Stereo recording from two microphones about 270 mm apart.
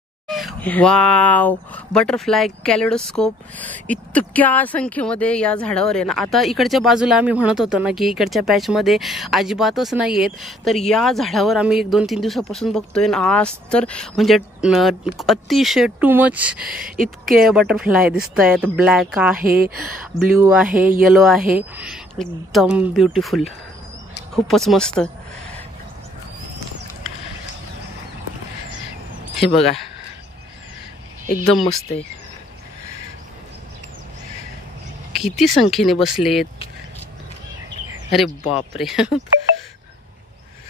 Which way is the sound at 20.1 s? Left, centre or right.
Centre.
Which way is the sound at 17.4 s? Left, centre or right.
Centre.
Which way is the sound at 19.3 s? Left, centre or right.
Right.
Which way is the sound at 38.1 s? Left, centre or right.
Centre.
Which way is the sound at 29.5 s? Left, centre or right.
Left.